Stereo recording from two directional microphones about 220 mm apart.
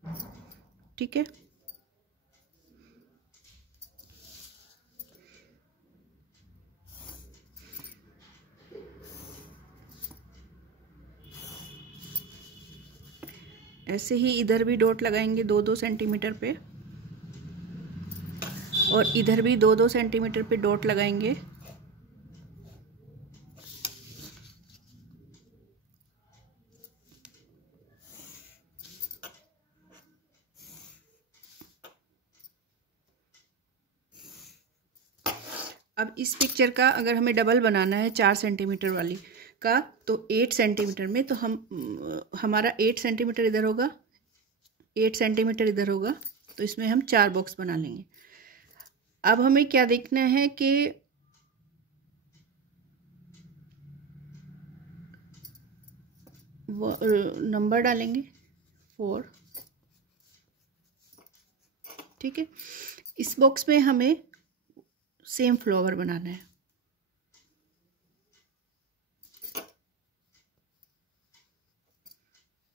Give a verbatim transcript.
ठीक है। ऐसे ही इधर भी डॉट लगाएंगे दो दो सेंटीमीटर पे, और इधर भी दो दो सेंटीमीटर पे डॉट लगाएंगे। अब इस पिक्चर का अगर हमें डबल बनाना है चार सेंटीमीटर वाली का, तो एट सेंटीमीटर में, तो हम हमारा एट सेंटीमीटर इधर होगा, एट सेंटीमीटर इधर होगा, तो इसमें हम चार बॉक्स बना लेंगे। अब हमें क्या देखना है कि वो नंबर डालेंगे फोर, ठीक है। इस बॉक्स में हमें सेम फ्लावर बनाना है।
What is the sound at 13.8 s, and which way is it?
Speech, 45° right (ahead or behind).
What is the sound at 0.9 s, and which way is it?
Speech, 45° right (ahead or behind).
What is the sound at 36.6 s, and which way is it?
Speech, 50° right (ahead or behind).